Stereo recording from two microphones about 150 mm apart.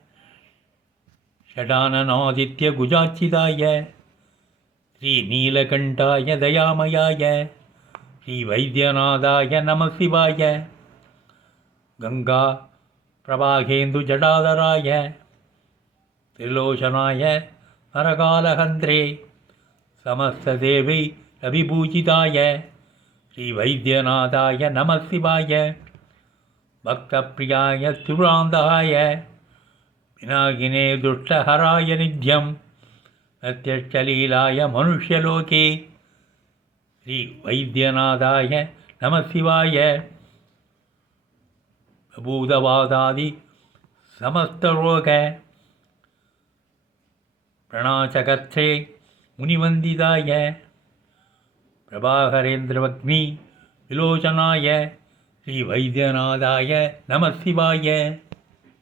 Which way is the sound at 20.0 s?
40° left (ahead or behind).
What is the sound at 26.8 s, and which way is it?
Speech, 35° left (ahead or behind).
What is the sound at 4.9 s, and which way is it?
Speech, 40° left (ahead or behind).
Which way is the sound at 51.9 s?
35° left (ahead or behind).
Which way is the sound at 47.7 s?
35° left (ahead or behind).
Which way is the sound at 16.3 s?
40° left (ahead or behind).